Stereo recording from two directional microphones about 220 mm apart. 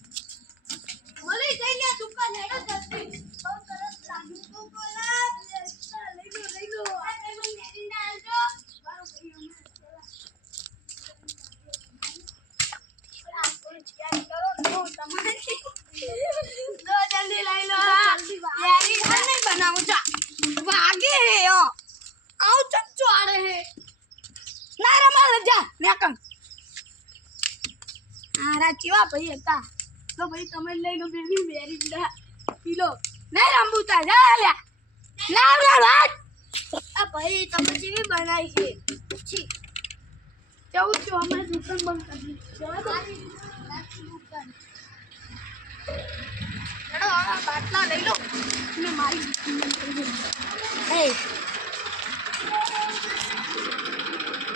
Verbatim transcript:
મળી જઈને દુકાન હેડો જલ્દી બહુ સરસ લાગ્યું તો બોલા લઈ લો લઈ લો આ મને મેરીને આવજો મારો ભાઈ આ કોઈ ચેક કરો તો તમારે જો જલ્દી લઈ લો યારી હા નહીં બનાવું જા વાગે હે ઓ આવ ચમચો આડે હે ના રમા જા મેકમ આ રાચીવા ભાઈ હતા તો ભાઈ તમે લઈ લો બેબી વેરી ના પીલો નહીં રંબુતા જા લે ના લે વાત આ ભાઈ તમે જેવી બનાવી છે છી જવું છું અમારે દુકાન બંધ કરી જવા દો દુકાન એડો આ બાટલા લઈ લો ને મારી એ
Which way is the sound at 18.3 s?
15° right (ahead or behind).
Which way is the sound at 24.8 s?
25° right (ahead or behind).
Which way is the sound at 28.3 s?
40° right (ahead or behind).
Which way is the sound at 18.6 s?
Centre (ahead or behind).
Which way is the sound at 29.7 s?
5° left (ahead or behind).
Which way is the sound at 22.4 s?
35° right (ahead or behind).